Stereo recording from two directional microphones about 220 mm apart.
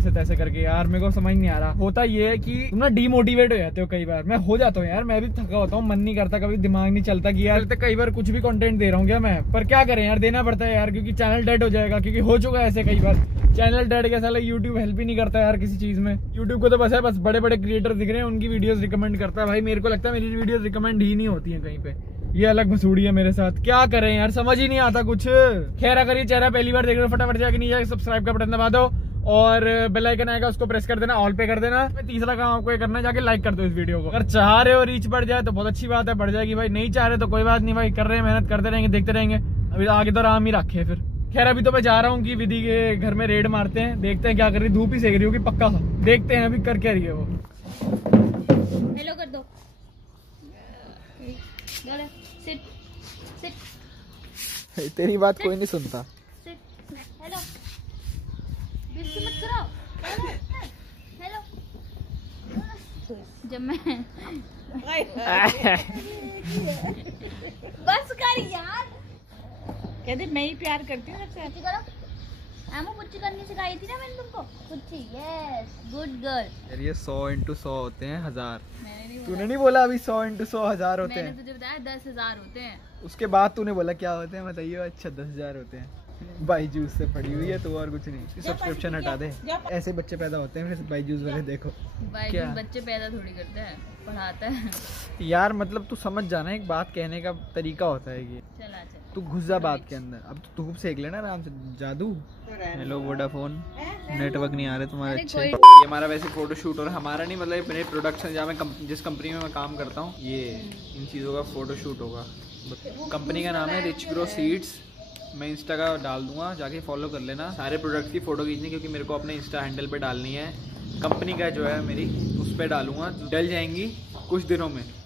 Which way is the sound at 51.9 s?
35° left (ahead or behind).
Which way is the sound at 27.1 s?
10° left (ahead or behind).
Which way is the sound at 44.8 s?
35° right (ahead or behind).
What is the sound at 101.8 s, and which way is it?
Speech, 55° right (ahead or behind).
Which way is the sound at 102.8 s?
5° right (ahead or behind).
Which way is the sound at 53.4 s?
15° left (ahead or behind).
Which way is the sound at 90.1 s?
55° right (ahead or behind).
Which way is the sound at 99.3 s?
10° left (ahead or behind).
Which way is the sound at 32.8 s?
Centre (ahead or behind).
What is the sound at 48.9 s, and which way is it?
Speech, 45° right (ahead or behind).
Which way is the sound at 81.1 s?
50° left (ahead or behind).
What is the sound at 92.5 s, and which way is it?
Speech, 50° left (ahead or behind).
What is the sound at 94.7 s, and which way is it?
Speech, centre (ahead or behind).